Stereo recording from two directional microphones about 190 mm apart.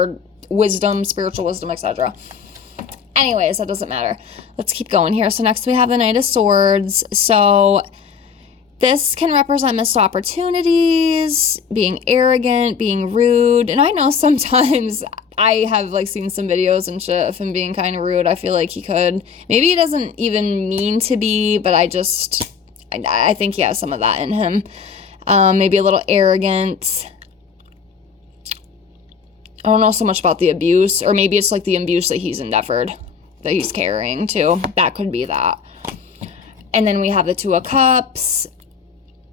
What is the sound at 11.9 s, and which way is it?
Speech, 30° right (ahead or behind).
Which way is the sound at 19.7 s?
30° right (ahead or behind).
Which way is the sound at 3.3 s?
30° right (ahead or behind).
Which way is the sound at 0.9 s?
35° right (ahead or behind).